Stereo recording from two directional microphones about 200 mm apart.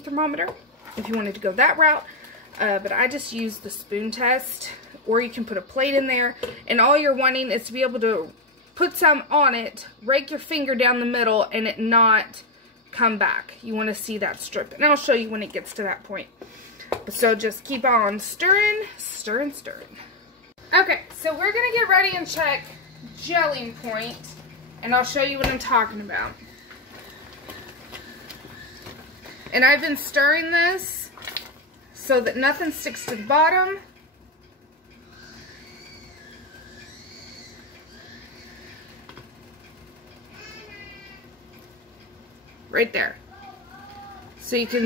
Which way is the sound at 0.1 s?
35° right (ahead or behind).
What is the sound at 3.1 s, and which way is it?
A woman's voice, 5° right (ahead or behind).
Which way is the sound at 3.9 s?
30° right (ahead or behind).